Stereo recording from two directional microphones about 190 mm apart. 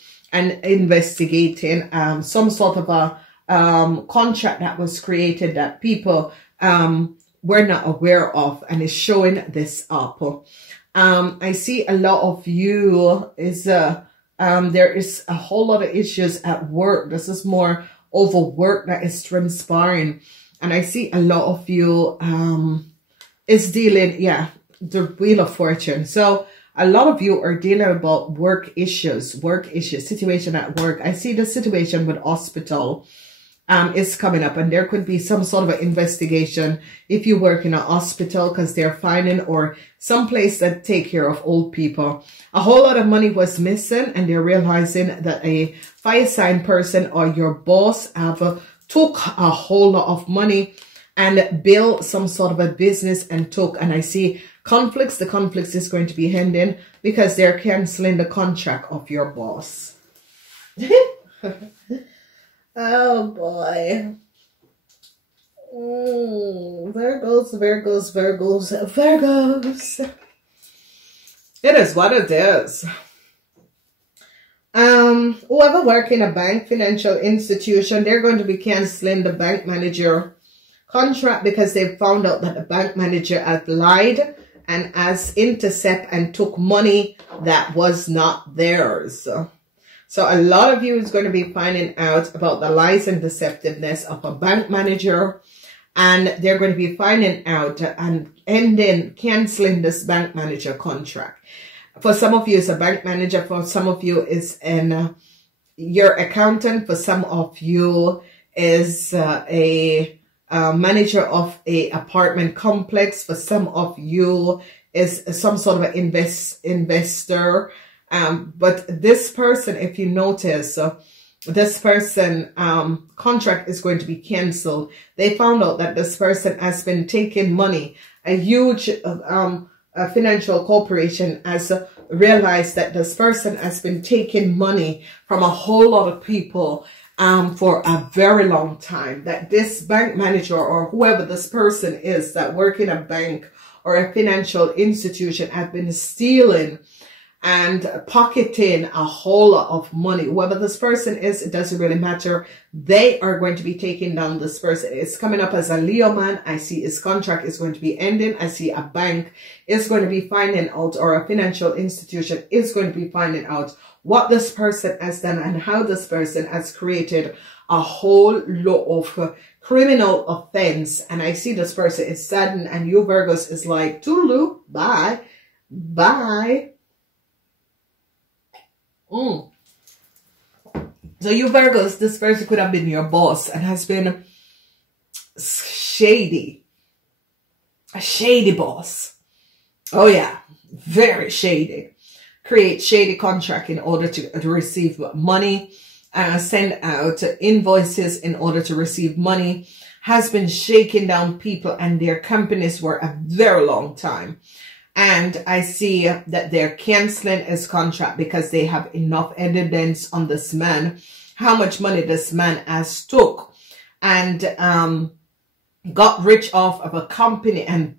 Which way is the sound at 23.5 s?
45° right (ahead or behind).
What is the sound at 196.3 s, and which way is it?
Speech, 35° right (ahead or behind).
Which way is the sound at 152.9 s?
40° right (ahead or behind).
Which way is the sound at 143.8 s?
40° right (ahead or behind).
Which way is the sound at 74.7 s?
35° right (ahead or behind).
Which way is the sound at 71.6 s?
35° right (ahead or behind).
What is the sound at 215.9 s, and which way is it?
Speech, 35° right (ahead or behind).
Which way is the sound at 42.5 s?
45° right (ahead or behind).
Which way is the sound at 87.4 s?
40° right (ahead or behind).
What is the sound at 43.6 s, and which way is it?
Speech, 45° right (ahead or behind).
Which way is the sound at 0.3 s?
45° right (ahead or behind).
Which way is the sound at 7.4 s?
45° right (ahead or behind).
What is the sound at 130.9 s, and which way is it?
Speech, 40° right (ahead or behind).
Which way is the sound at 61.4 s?
35° right (ahead or behind).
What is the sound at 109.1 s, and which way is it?
Speech, 40° right (ahead or behind).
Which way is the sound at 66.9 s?
45° right (ahead or behind).